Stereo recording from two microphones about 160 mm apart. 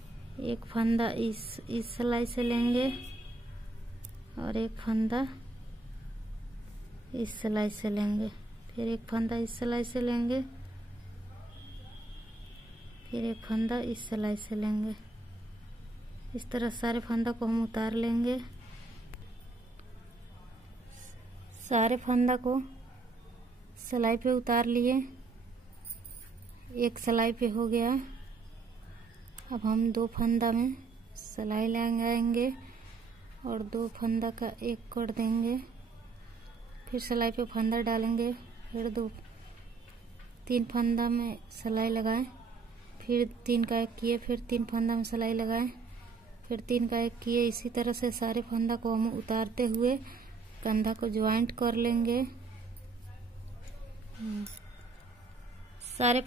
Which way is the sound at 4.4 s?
30° right (ahead or behind).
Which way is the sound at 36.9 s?
70° right (ahead or behind).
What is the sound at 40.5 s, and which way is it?
A woman's voice, 65° right (ahead or behind).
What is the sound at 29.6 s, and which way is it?
Speech, 60° right (ahead or behind).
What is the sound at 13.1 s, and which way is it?
A woman's voice, 25° right (ahead or behind).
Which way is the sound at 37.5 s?
70° right (ahead or behind).